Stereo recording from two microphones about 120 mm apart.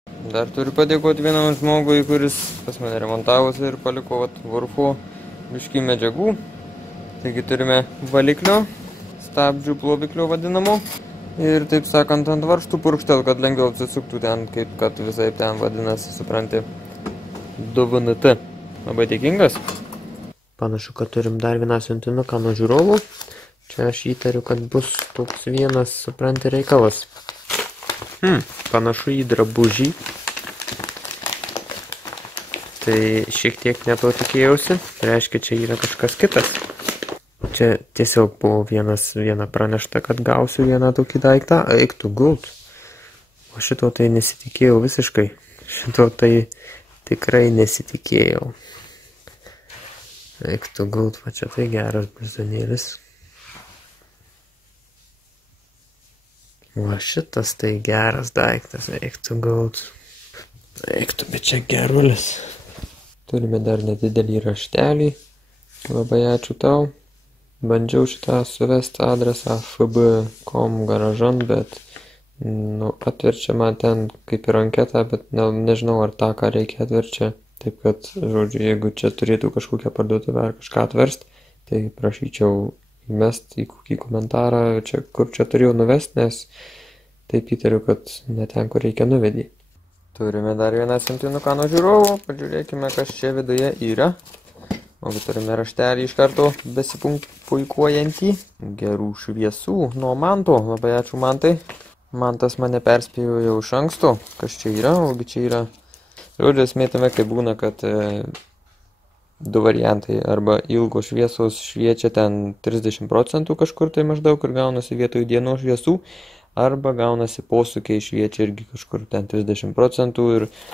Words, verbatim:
Dar turiu padėkoti vienam žmogui, kuris pas mane remontavosi ir paliko vat, Wurfo biškį medžiagų. Taigi turime valiklio, stabdžių ploviklio vadinamo. Ir taip sakant ant varžtų purkštel, kad lengviau atsisuktų ten, kaip kad visai ten vadinasi, supranti, D V N T. Labai dėkingas. Panašu, kad turim dar vieną siuntinuką nuo žiūrovų. Čia aš įtariu, kad bus toks vienas, supranti, reikalas. Hmm, panašu į drabužį. Tai šiek tiek ne to tikėjausi. Reiškia, čia yra kažkas kitas. Čia tiesiog buvo vienas, viena pranešta, kad gausiu vieną tokį daiktą. Eik tu gult. O šito tai nesitikėjau visiškai. Šito tai tikrai nesitikėjau. Eik tu gult, va čia tai geras blizonėlis. O šitas tai geras daiktas. Eik tu gult. Eik tu, bet čia gerulis. Turime dar nedidelį raštelį. Labai ačiū tau. Bandžiau šitą suvesti adresą f b kom garažan, bet nu, atverčia man ten kaip ir anketą, bet ne, nežinau, ar tą, ką reikia atverčia. Taip kad, žodžiu, jeigu čia turėtų kažkokią parduotuvę ar kažką atverst, tai prašyčiau įmesti į kokį komentarą, čia, kur čia turėjau nuvesti, nes taip įtariu, kad ne ten, kur reikia nuvedį. Turime dar vieną siuntinuką nuo žiūrovų, pažiūrėkime, kas čia viduje yra. O turime raštelį iš karto besipuikuojantį. Gerų šviesų nuo Manto. Labai ačiū Mantai. Mantas mane perspėjo jau iš anksto. Kas čia yra? Ogi čia yra. Žodžiu, esmėtame, kai būna, kad e, du variantai. Arba ilgos šviesos šviečia ten trisdešimt procentų kažkur tai maždaug ir gaunasi vietoj dienos šviesų. Arba gaunasi posūkiai šviečia irgi kažkur ten trisdešimt procentų ir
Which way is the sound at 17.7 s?
10° left (ahead or behind).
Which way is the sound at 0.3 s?
5° left (ahead or behind).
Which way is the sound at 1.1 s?
15° left (ahead or behind).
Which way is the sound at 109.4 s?
5° left (ahead or behind).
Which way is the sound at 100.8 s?
10° left (ahead or behind).